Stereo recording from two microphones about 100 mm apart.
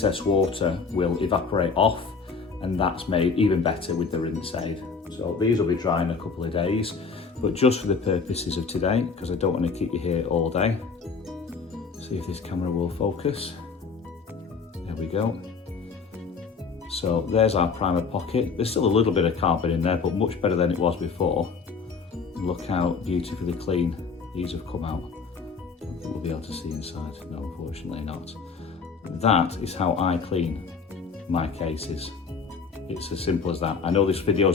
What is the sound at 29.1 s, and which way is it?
Speech, 90° left.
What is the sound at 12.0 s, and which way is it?
Speech, 90° left.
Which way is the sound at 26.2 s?
90° left.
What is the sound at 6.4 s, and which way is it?
Speech, 65° left (ahead or behind).